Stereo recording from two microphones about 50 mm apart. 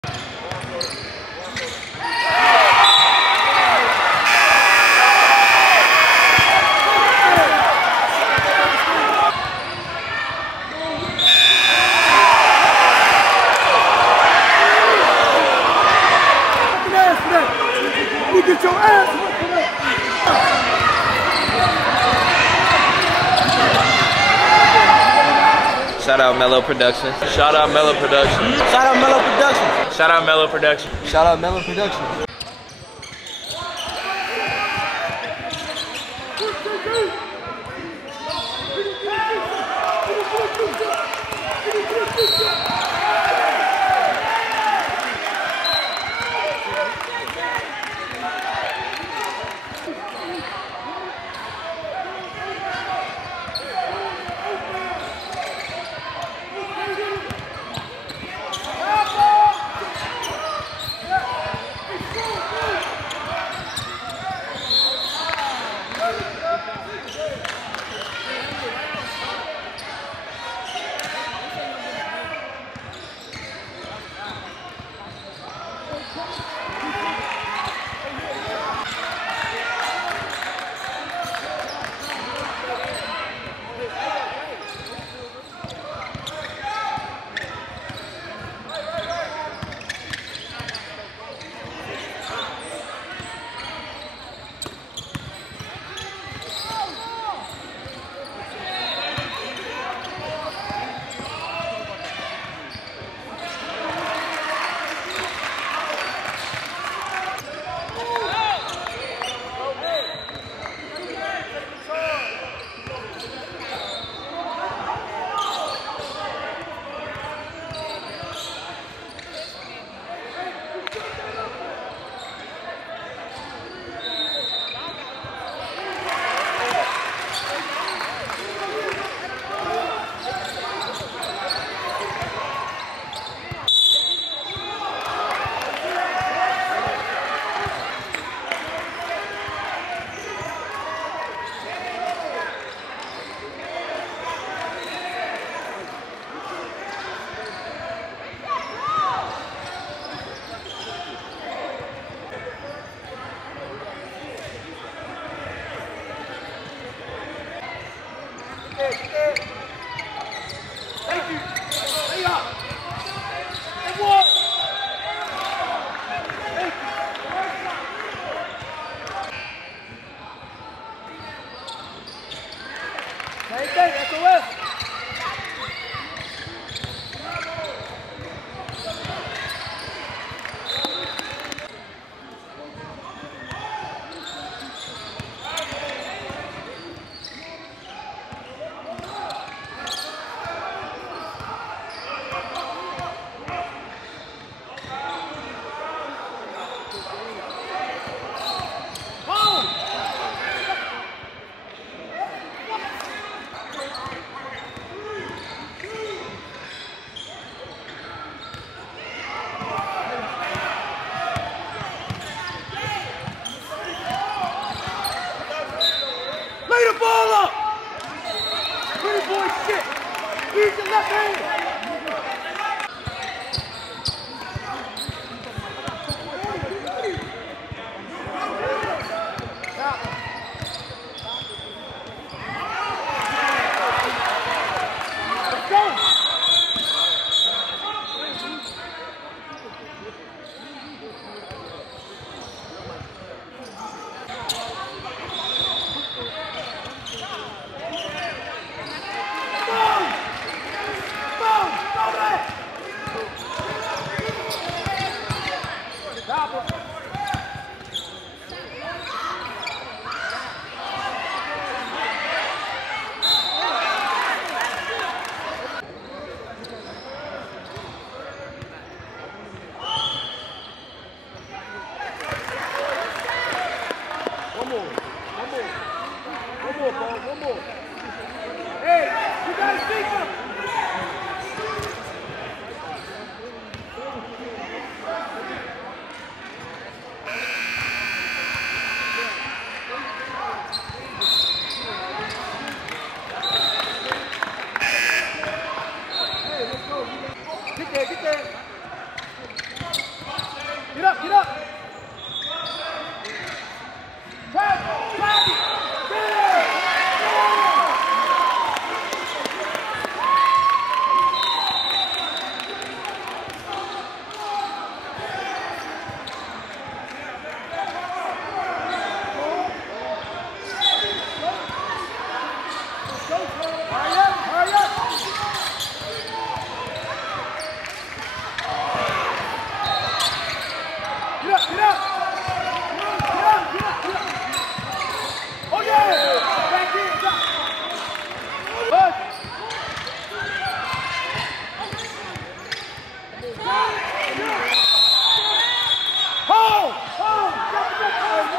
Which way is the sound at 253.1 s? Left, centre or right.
Centre.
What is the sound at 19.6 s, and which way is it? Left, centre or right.
Basketball bounce, centre.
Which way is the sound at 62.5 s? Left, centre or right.
Centre.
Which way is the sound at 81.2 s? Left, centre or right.
Centre.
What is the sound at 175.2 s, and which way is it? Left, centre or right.
Basketball bounce, centre.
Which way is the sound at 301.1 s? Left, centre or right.
Centre.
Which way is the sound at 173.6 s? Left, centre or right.
Centre.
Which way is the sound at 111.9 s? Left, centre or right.
Centre.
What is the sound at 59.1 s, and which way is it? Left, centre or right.
Basketball bounce, centre.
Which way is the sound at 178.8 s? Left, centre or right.
Centre.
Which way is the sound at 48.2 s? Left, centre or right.
Centre.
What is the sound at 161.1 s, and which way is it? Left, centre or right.
Basketball bounce, centre.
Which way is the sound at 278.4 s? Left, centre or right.
Centre.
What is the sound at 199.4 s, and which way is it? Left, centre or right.
Basketball bounce, centre.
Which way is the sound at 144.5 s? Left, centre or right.
Centre.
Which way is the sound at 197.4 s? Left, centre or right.
Centre.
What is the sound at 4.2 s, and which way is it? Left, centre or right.
Buzzer, centre.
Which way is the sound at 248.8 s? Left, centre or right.
Centre.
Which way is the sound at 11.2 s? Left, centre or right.
Centre.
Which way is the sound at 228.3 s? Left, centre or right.
Centre.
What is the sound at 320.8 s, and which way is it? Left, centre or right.
Basketball bounce, centre.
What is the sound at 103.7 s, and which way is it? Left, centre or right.
Basketball bounce, centre.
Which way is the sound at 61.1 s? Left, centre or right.
Centre.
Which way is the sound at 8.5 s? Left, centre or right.
Centre.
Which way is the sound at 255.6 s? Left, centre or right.
Centre.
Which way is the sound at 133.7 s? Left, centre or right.
Left.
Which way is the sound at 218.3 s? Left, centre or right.
Centre.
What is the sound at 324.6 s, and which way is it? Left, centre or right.
Basketball bounce, centre.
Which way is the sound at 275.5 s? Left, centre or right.
Centre.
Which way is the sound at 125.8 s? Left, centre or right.
Centre.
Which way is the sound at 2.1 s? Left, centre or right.
Centre.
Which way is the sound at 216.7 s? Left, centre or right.
Centre.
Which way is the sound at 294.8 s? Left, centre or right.
Centre.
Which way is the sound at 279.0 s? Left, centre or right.
Centre.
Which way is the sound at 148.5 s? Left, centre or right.
Centre.